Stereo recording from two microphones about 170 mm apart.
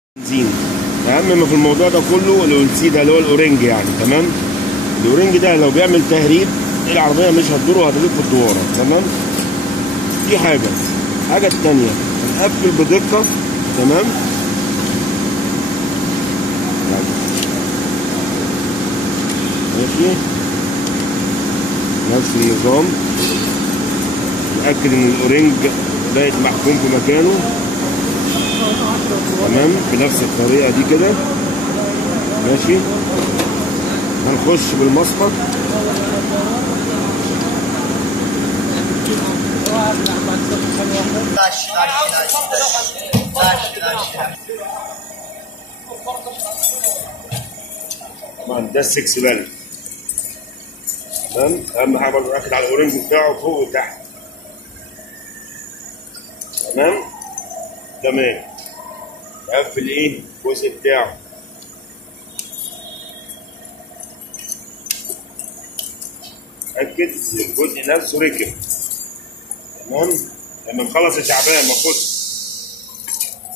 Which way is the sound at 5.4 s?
50° left (ahead or behind).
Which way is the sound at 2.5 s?
55° left (ahead or behind).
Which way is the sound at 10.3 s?
55° left (ahead or behind).